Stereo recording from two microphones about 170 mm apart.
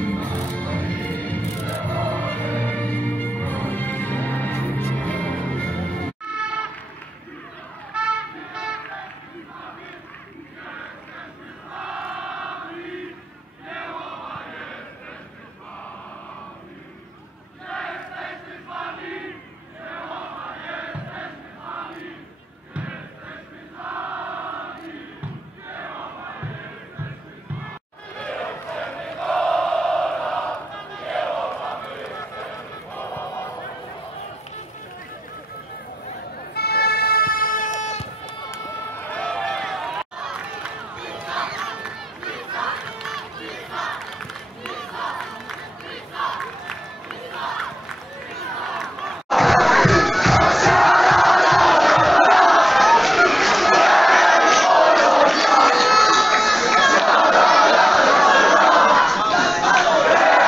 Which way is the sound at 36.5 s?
65° left (ahead or behind).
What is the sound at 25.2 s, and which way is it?
Battle cry, 10° right (ahead or behind).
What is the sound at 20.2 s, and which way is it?
Crowd, 10° right (ahead or behind).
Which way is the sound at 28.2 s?
5° left (ahead or behind).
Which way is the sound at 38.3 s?
15° left (ahead or behind).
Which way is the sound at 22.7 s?
5° right (ahead or behind).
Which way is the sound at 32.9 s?
10° left (ahead or behind).